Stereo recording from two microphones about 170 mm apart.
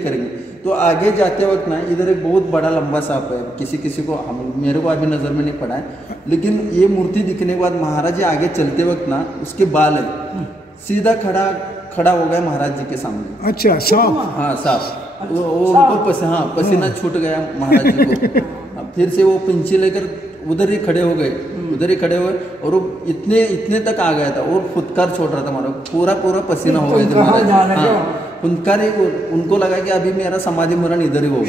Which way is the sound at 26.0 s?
10° left (ahead or behind).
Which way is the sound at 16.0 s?
10° left (ahead or behind).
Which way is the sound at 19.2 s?
10° left (ahead or behind).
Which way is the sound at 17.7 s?
65° left (ahead or behind).